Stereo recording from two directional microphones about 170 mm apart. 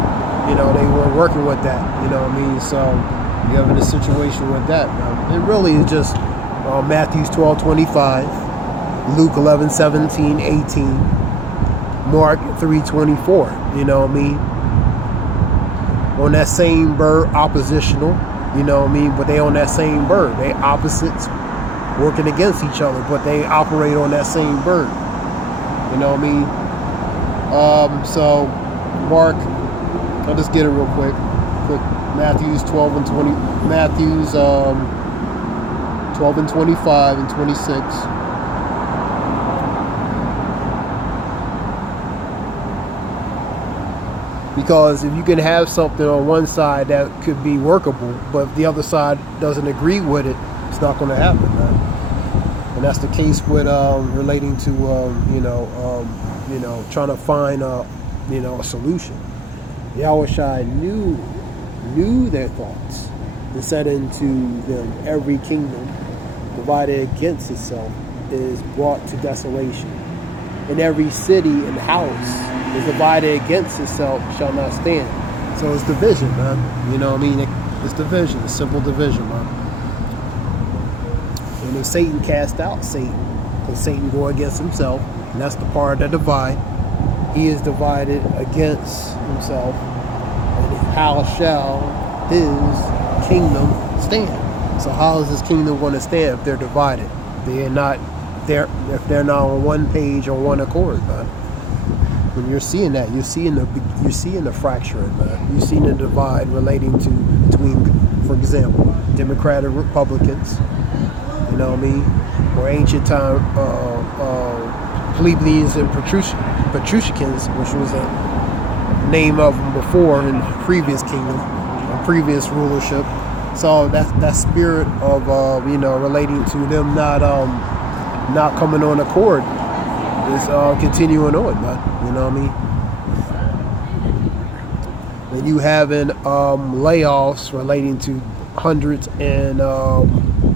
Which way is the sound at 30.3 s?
25° right (ahead or behind).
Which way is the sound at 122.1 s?
5° right (ahead or behind).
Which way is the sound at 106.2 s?
10° right (ahead or behind).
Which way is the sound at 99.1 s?
15° right (ahead or behind).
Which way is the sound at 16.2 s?
15° right (ahead or behind).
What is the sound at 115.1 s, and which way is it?
Speech, 10° right (ahead or behind).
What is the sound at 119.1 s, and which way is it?
Speech, 10° right (ahead or behind).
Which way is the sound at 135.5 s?
15° right (ahead or behind).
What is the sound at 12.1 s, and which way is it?
Speech, 15° right (ahead or behind).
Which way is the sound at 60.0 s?
15° right (ahead or behind).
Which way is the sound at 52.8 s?
25° right (ahead or behind).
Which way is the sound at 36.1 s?
25° right (ahead or behind).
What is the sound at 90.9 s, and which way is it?
Speech, 15° right (ahead or behind).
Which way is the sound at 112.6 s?
10° right (ahead or behind).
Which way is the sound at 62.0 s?
10° right (ahead or behind).